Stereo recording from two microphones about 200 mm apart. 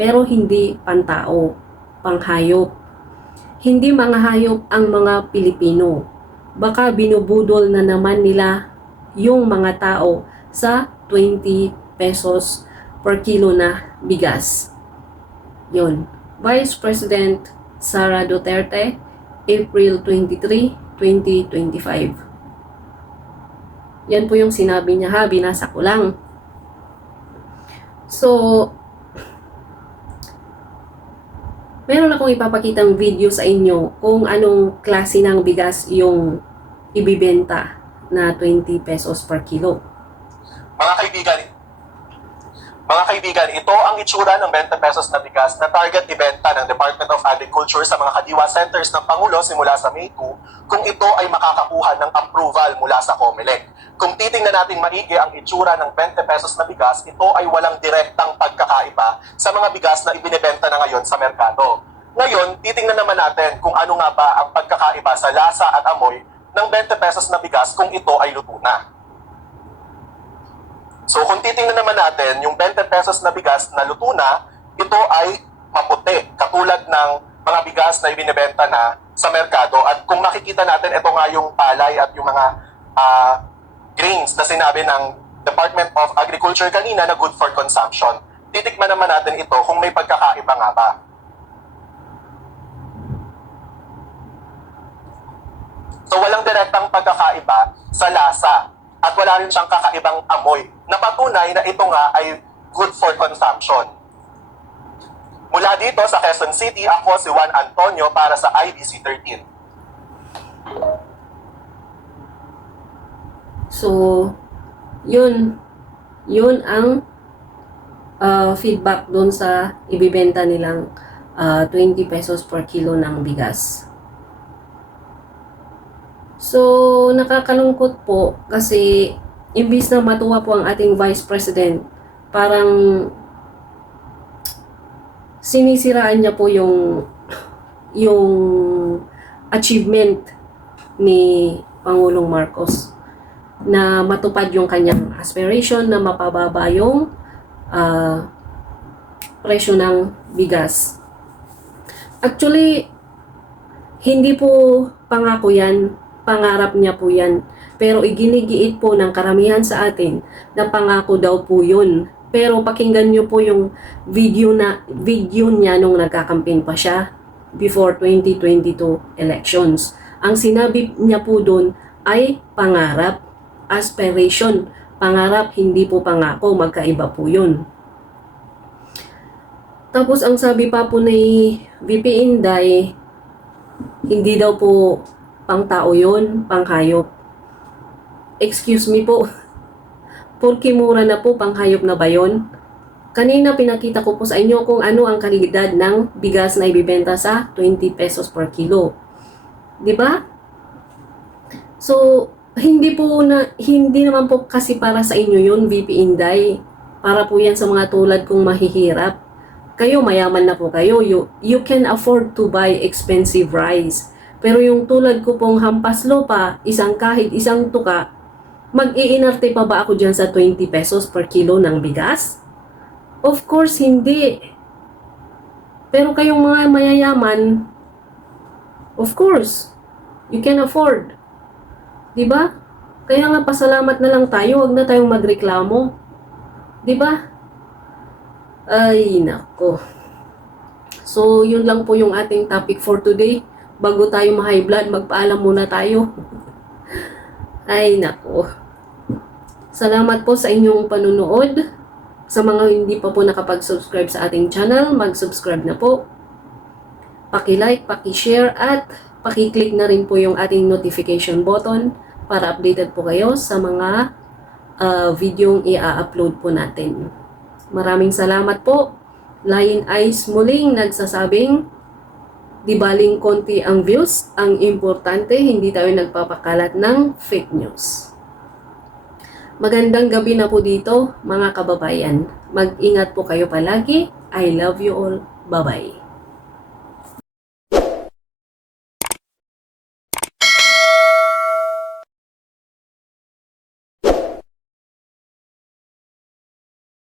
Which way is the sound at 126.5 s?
15° right (ahead or behind).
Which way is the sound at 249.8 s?
15° right (ahead or behind).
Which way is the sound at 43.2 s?
Centre (ahead or behind).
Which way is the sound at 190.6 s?
15° right (ahead or behind).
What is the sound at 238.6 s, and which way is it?
Speech, 15° right (ahead or behind).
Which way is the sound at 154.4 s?
Centre (ahead or behind).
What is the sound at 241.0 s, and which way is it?
Speech, 15° right (ahead or behind).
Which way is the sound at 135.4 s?
15° right (ahead or behind).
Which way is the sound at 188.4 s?
10° right (ahead or behind).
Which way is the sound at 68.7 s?
10° right (ahead or behind).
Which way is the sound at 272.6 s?
10° right (ahead or behind).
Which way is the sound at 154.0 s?
10° right (ahead or behind).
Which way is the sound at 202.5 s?
15° right (ahead or behind).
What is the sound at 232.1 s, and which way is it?
Speech, 15° right (ahead or behind).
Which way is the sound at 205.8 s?
15° right (ahead or behind).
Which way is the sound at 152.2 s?
15° right (ahead or behind).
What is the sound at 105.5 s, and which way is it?
Speech, 10° right (ahead or behind).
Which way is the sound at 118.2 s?
15° right (ahead or behind).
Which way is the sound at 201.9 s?
Centre (ahead or behind).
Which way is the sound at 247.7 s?
10° right (ahead or behind).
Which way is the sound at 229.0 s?
15° right (ahead or behind).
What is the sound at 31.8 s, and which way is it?
A woman's voice, 10° right (ahead or behind).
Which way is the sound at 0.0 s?
15° right (ahead or behind).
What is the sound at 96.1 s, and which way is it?
Speech, 10° right (ahead or behind).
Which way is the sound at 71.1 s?
10° right (ahead or behind).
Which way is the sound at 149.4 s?
15° right (ahead or behind).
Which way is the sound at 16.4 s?
10° right (ahead or behind).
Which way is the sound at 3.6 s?
15° right (ahead or behind).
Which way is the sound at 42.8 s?
10° left (ahead or behind).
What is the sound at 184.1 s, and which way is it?
Speech, 10° right (ahead or behind).